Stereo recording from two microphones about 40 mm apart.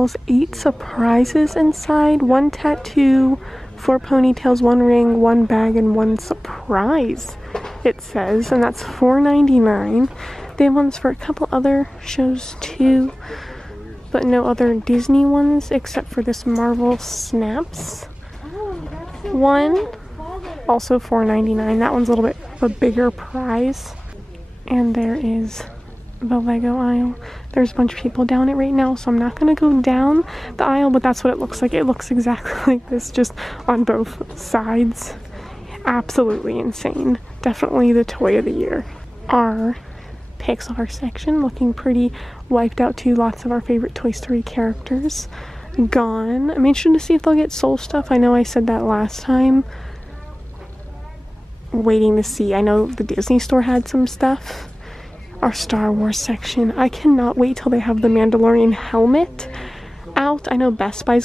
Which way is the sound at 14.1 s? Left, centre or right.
Centre.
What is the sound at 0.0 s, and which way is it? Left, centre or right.
Speech, centre.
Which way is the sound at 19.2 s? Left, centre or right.
Centre.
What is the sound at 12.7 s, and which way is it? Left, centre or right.
Speech, centre.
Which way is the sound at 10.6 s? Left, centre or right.
Centre.